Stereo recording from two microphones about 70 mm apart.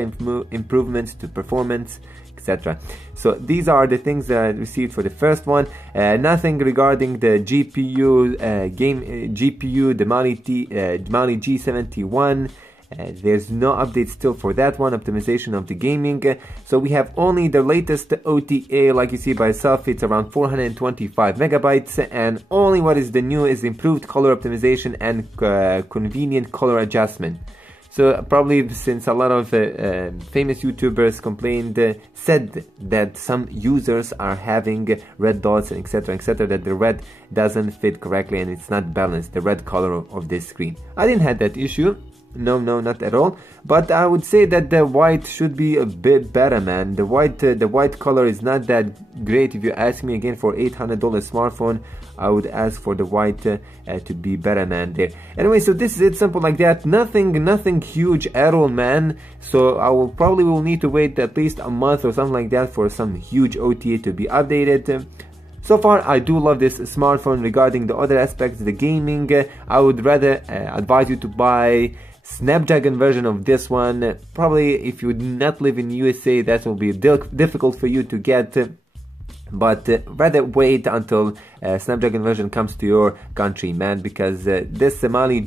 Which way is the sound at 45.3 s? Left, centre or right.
Right.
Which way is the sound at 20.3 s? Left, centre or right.
Right.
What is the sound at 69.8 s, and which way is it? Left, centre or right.
Speech, right.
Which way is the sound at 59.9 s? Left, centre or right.
Right.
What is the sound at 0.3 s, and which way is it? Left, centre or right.
Speech, right.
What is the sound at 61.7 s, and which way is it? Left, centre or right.
Speech, right.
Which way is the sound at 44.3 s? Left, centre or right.
Right.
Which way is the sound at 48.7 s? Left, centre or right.
Right.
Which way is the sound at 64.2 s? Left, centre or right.
Right.